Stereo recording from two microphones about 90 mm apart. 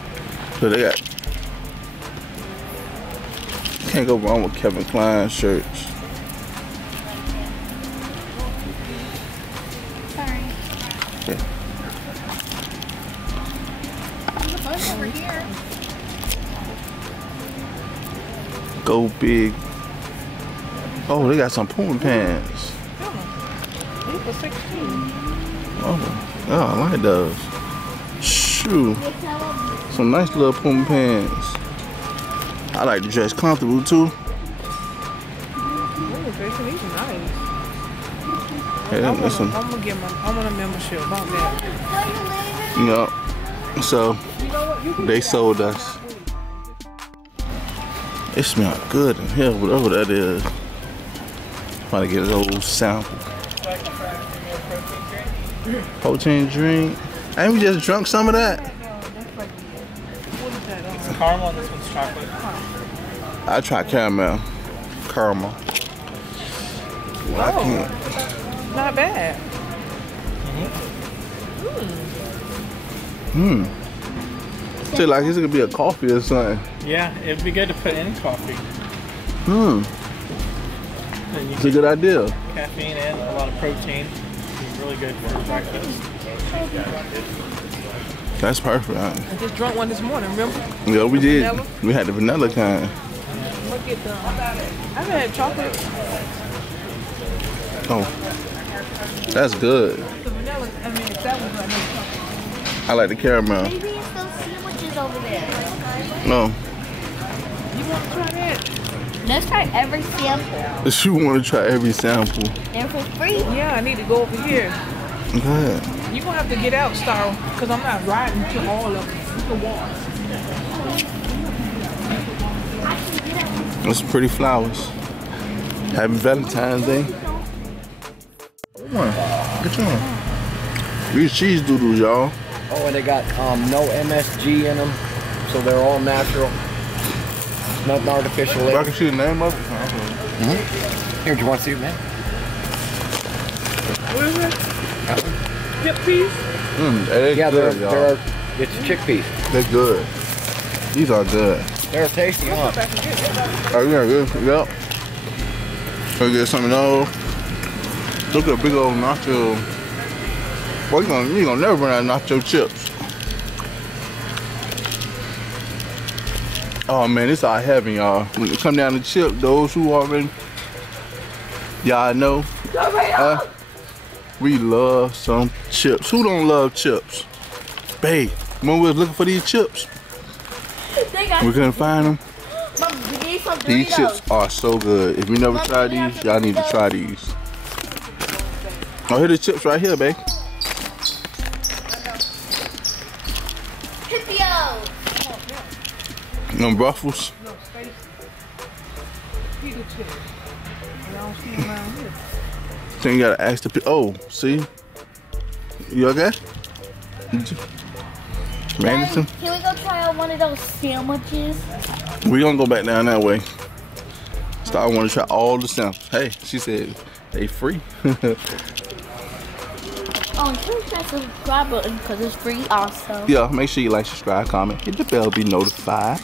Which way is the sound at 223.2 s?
Centre (ahead or behind).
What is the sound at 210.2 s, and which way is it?
Speech, 25° left (ahead or behind).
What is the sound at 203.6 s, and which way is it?
Speech, 5° right (ahead or behind).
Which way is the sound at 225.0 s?
5° left (ahead or behind).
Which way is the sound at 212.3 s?
Centre (ahead or behind).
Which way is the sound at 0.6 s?
Centre (ahead or behind).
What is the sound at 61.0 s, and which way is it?
Vehicle, 5° left (ahead or behind).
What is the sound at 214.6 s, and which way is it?
Music, centre (ahead or behind).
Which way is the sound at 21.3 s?
5° right (ahead or behind).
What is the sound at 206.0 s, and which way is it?
Speech, centre (ahead or behind).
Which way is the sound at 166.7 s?
Centre (ahead or behind).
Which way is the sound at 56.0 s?
5° left (ahead or behind).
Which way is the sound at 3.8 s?
Centre (ahead or behind).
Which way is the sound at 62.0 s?
10° left (ahead or behind).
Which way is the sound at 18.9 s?
Centre (ahead or behind).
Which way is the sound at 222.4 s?
20° right (ahead or behind).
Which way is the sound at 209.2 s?
Centre (ahead or behind).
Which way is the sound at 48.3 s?
Centre (ahead or behind).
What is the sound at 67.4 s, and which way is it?
Speech, 10° left (ahead or behind).